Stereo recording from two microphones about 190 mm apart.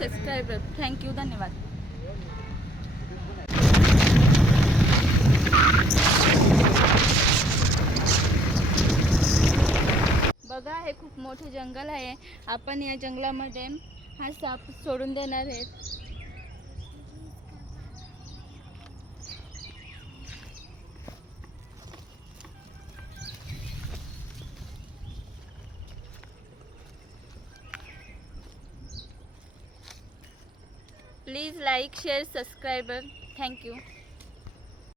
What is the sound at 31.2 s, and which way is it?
Speech, 5° right (ahead or behind).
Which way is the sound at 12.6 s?
45° right (ahead or behind).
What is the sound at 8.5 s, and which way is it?
Boat, centre (ahead or behind).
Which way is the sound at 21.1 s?
15° left (ahead or behind).